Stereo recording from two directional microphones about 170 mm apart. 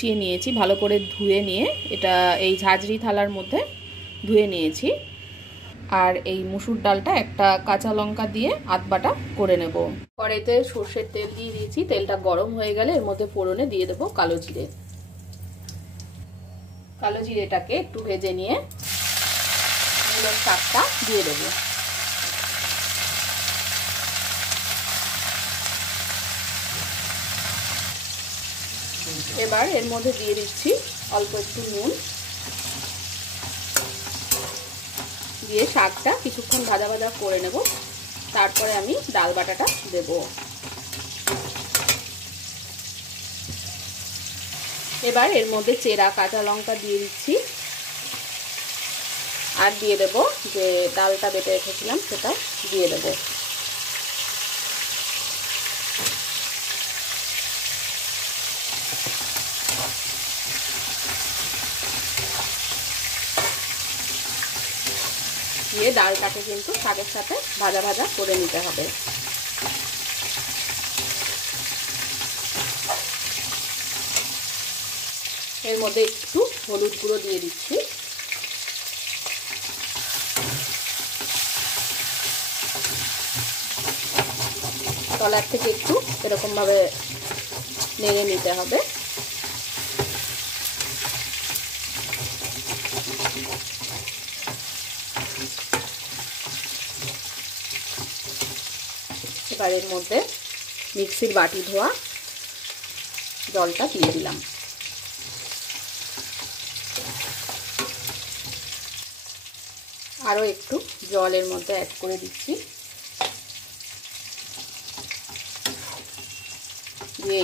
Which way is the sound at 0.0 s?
Centre (ahead or behind).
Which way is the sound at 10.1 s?
25° left (ahead or behind).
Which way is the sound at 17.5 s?
35° left (ahead or behind).